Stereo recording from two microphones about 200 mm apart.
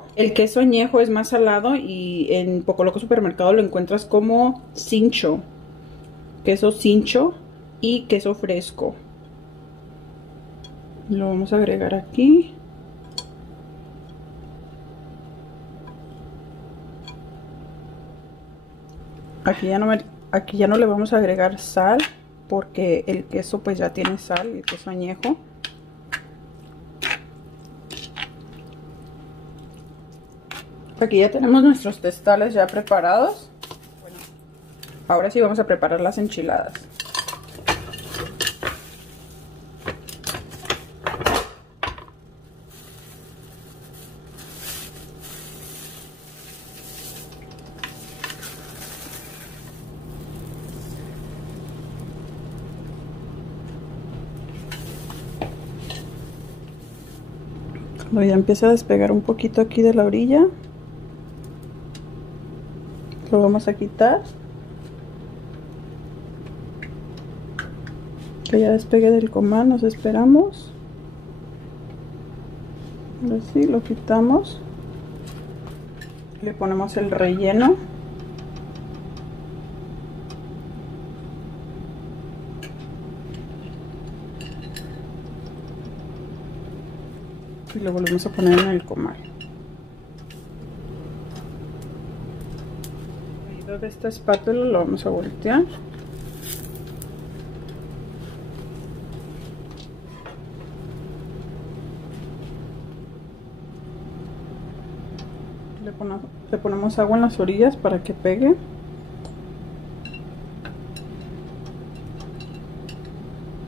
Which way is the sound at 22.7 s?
25° left (ahead or behind).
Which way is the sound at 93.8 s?
25° left (ahead or behind).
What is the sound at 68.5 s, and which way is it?
Speech, 20° left (ahead or behind).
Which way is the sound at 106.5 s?
20° left (ahead or behind).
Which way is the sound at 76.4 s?
15° left (ahead or behind).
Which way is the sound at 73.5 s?
15° left (ahead or behind).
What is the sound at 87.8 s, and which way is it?
Speech, 15° left (ahead or behind).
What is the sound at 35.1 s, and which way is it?
Speech, 30° left (ahead or behind).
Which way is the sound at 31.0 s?
35° left (ahead or behind).